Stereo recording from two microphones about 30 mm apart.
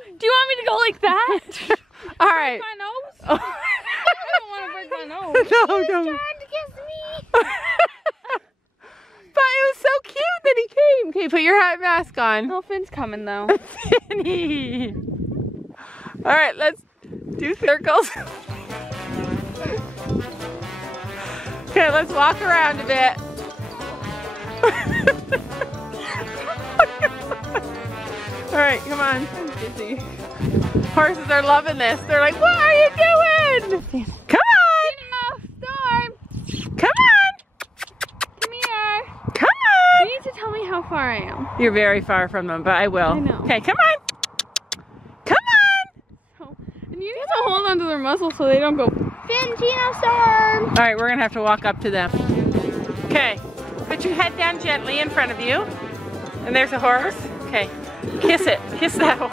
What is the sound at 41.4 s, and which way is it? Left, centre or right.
Speech, left.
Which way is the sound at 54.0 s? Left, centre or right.
Left.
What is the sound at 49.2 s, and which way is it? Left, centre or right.
Speech, left.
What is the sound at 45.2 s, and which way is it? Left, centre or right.
Cat, left.